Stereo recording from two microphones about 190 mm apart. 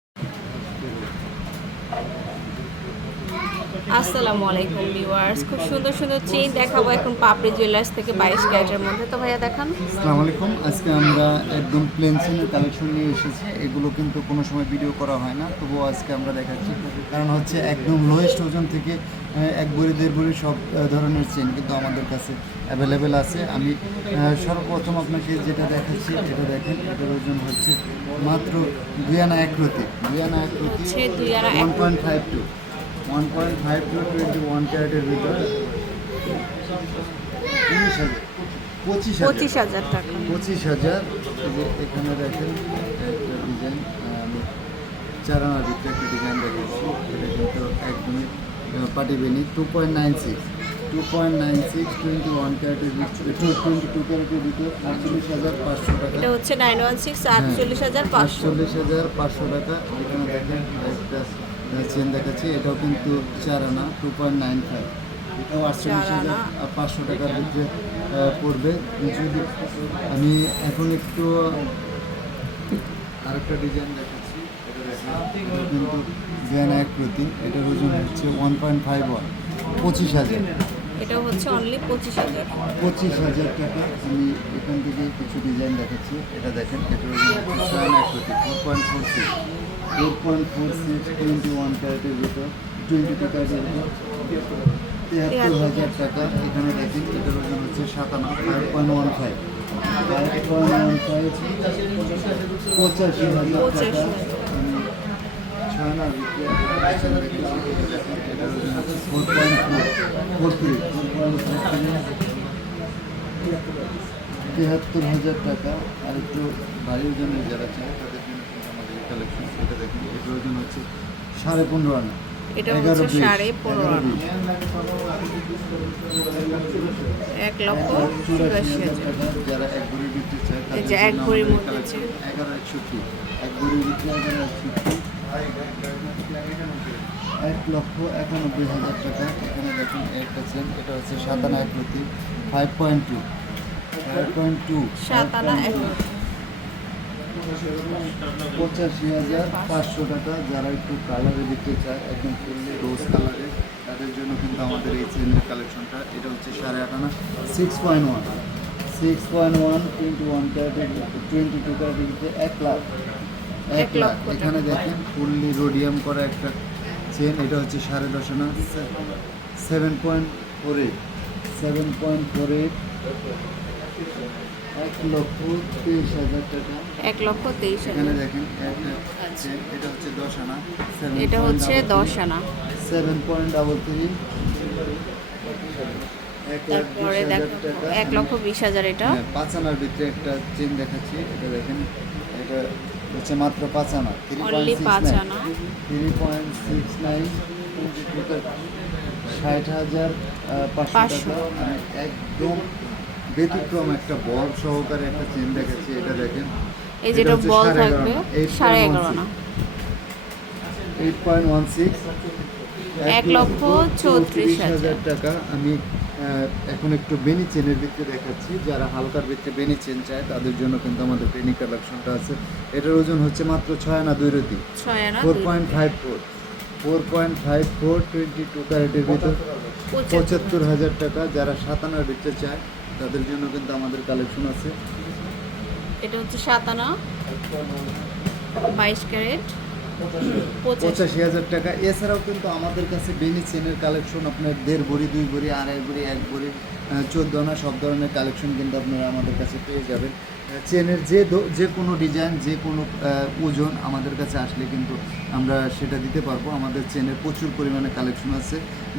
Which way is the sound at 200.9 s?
35° right (ahead or behind).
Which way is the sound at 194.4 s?
30° right (ahead or behind).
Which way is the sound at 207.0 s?
35° right (ahead or behind).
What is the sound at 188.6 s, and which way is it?
A woman's voice, 45° right (ahead or behind).